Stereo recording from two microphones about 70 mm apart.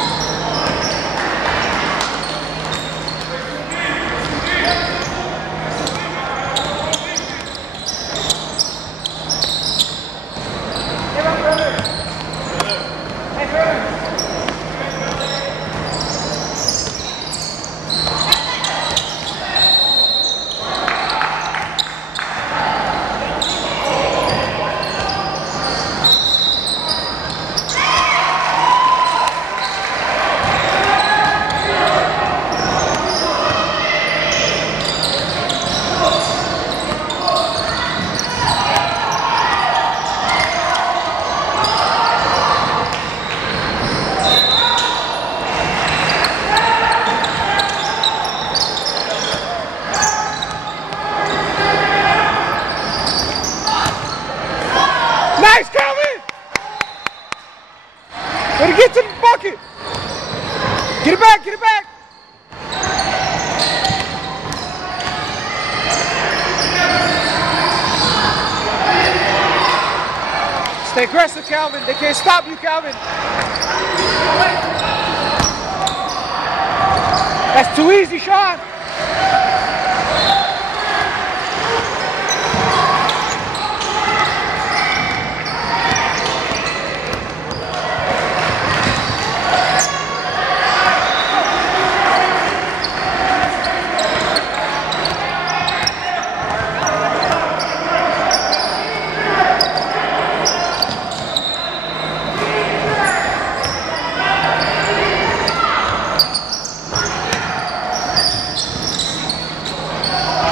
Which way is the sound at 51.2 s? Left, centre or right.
Centre.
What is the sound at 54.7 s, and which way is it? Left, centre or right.
Basketball bounce, right.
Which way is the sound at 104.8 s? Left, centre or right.
Centre.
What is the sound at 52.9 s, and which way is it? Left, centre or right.
Basketball bounce, centre.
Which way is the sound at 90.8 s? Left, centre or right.
Centre.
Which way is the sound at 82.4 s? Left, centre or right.
Right.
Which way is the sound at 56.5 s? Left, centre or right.
Centre.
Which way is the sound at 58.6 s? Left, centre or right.
Centre.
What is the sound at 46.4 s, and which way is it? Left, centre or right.
Basketball bounce, right.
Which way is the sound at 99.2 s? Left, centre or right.
Centre.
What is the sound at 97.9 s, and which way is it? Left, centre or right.
Basketball bounce, centre.